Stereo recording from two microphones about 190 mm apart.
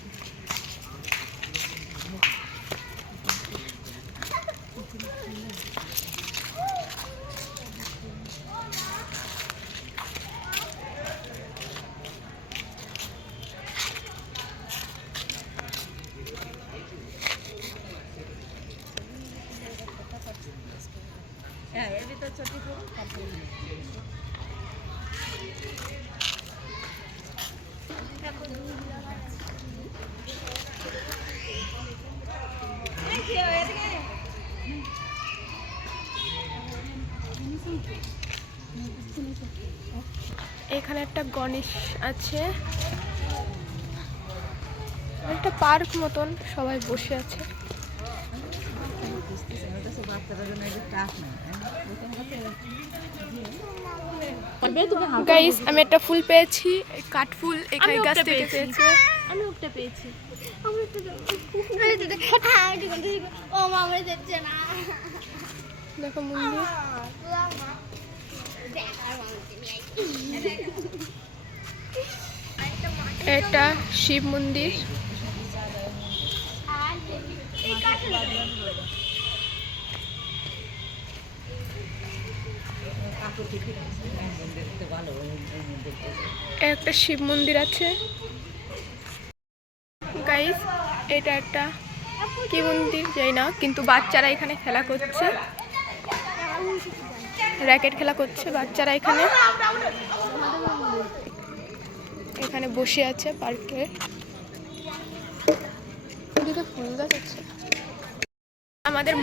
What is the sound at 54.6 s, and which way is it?
A woman's voice, 45° left (ahead or behind).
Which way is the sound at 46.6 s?
5° left (ahead or behind).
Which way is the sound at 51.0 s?
65° right (ahead or behind).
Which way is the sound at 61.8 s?
60° right (ahead or behind).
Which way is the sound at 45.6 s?
5° right (ahead or behind).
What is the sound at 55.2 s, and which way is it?
A woman's voice, 5° right (ahead or behind).